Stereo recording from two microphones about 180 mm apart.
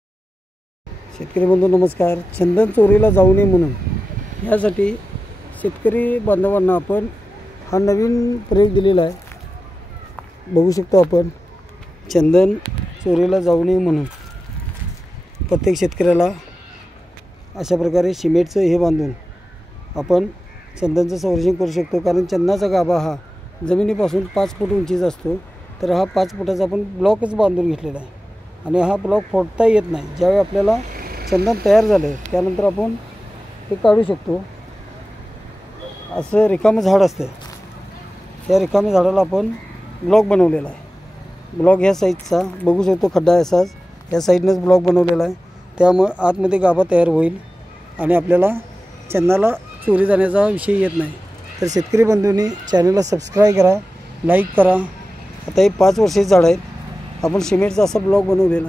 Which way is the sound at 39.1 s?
Centre (ahead or behind).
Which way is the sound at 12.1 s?
5° left (ahead or behind).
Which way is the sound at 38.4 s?
Centre (ahead or behind).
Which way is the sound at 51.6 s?
20° right (ahead or behind).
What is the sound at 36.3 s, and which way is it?
Speech, 5° left (ahead or behind).